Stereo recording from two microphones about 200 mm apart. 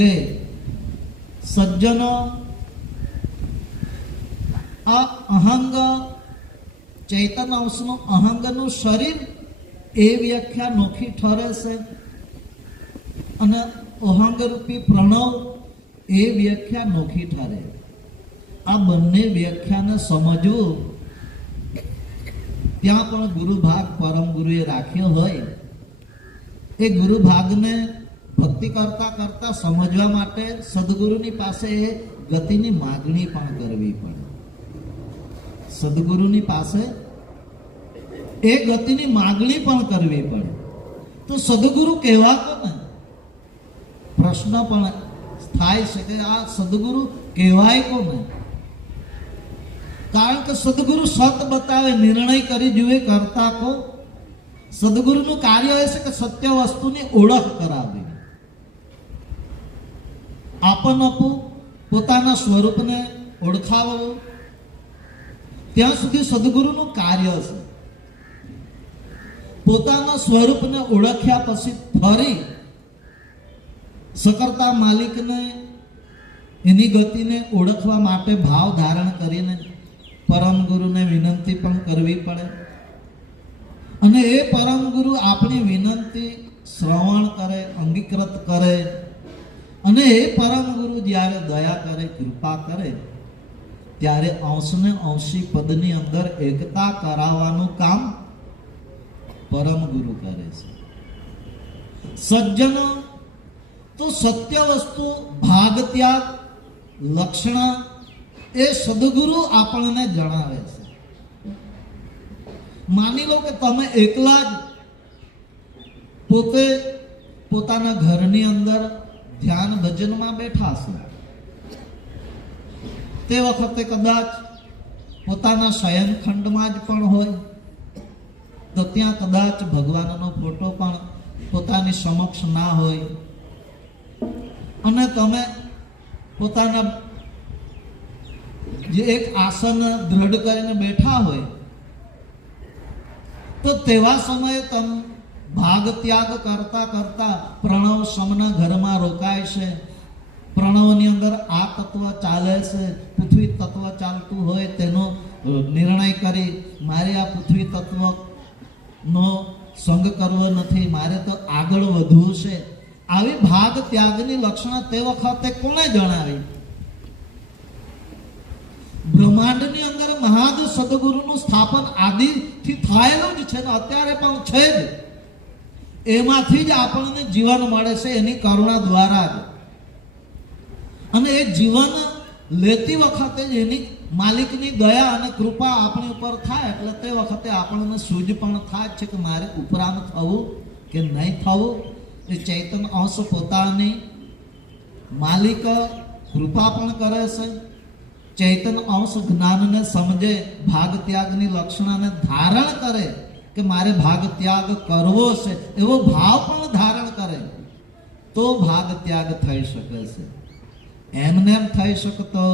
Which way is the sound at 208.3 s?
55° right (ahead or behind).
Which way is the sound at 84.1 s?
50° right (ahead or behind).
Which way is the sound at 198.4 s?
55° right (ahead or behind).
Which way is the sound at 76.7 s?
50° right (ahead or behind).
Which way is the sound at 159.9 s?
50° right (ahead or behind).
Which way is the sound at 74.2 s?
50° right (ahead or behind).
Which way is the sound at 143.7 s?
55° right (ahead or behind).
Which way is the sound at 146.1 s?
55° right (ahead or behind).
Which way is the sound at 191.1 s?
55° right (ahead or behind).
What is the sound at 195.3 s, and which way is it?
A man's voice, 55° right (ahead or behind).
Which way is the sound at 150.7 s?
55° right (ahead or behind).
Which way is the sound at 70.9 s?
55° right (ahead or behind).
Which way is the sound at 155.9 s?
50° right (ahead or behind).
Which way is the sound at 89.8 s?
50° right (ahead or behind).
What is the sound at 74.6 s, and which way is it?
A man's voice, 55° right (ahead or behind).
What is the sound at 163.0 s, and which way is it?
A man's voice, 40° left (ahead or behind).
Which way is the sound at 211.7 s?
55° right (ahead or behind).